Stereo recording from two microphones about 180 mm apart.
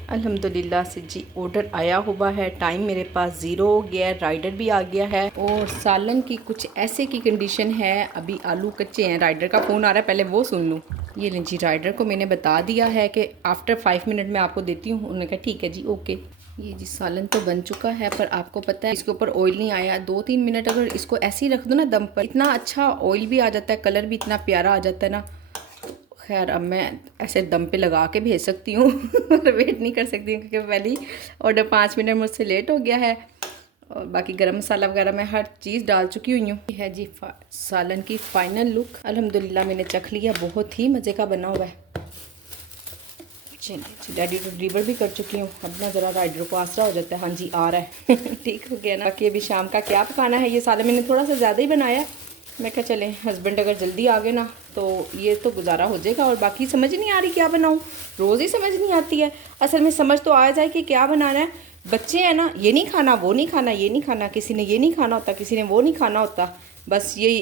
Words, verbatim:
अल्हम्दुलिल्लाह से जी ऑर्डर आया हुआ है। टाइम मेरे पास ज़ीरो हो गया है, राइडर भी आ गया है। और सालन की कुछ ऐसे की कंडीशन है, अभी आलू कच्चे हैं। राइडर का फ़ोन आ रहा है, पहले वो सुन लूँ। ये लें जी, राइडर को मैंने बता दिया है कि आफ्टर फाइव मिनट में आपको देती हूँ। उन्होंने कहा ठीक है जी ओके। ये जी सालन तो बन चुका है, पर आपको पता है इसके ऊपर ऑयल नहीं आया। दो तीन मिनट अगर इसको ऐसे ही रख दो ना दम पर, इतना अच्छा ऑयल भी आ जाता है, कलर भी इतना प्यारा आ जाता है ना। खैर अब मैं ऐसे दम पे लगा के भेज सकती हूँ और वेट नहीं कर सकती हूँ, क्योंकि पहले ही ऑर्डर पाँच मिनट मुझसे लेट हो गया है। और बाकी गरम मसाला वगैरह मैं हर चीज़ डाल चुकी हुई हूँ। है जी सालन की फ़ाइनल लुक। अल्हम्दुलिल्लाह मैंने चख लिया, बहुत ही मज़े का बना हुआ है। चलिए डैडी को डिलीवर भी कर चुकी हूँ। अब ना ज़रा राइडर को आसरा हो जाता है, हाँ जी आ रहा है ठीक हो गया ना। बाकी अभी शाम का क्या पकाना है, ये सालन मैंने थोड़ा सा ज़्यादा ही बनाया। मैं क्या चलें हस्बैंड अगर जल्दी आ गए ना तो ये तो गुजारा हो जाएगा। और बाकी समझ नहीं आ रही क्या बनाऊँ, रोज़ ही समझ नहीं आती है। असल में समझ तो आ जाए कि क्या बनाना है। बच्चे हैं ना, ये नहीं खाना वो नहीं खाना, ये नहीं खाना, किसी ने ये नहीं खाना होता, किसी ने वो नहीं खाना होता। बस यही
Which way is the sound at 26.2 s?
60° right (ahead or behind).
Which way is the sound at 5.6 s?
40° right (ahead or behind).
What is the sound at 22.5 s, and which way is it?
Speech, 60° right (ahead or behind).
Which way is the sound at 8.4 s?
55° right (ahead or behind).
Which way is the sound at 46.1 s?
45° right (ahead or behind).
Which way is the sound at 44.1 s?
50° right (ahead or behind).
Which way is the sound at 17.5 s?
55° right (ahead or behind).